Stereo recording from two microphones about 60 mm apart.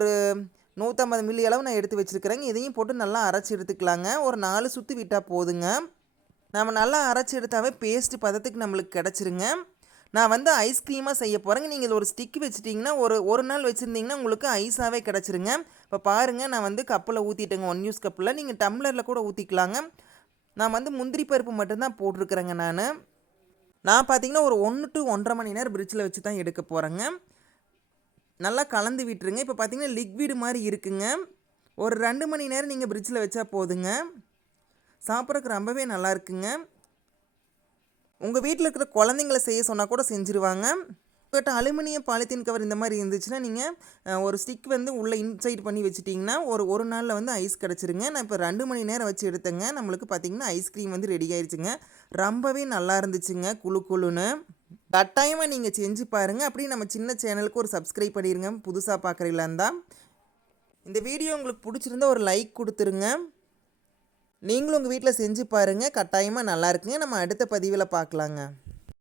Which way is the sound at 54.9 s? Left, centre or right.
Right.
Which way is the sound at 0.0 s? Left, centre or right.
Right.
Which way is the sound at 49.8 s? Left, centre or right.
Right.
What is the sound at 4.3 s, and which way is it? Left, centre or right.
Speech, right.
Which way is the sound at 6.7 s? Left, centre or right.
Right.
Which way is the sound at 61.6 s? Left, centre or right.
Right.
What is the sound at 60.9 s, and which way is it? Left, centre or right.
Speech, right.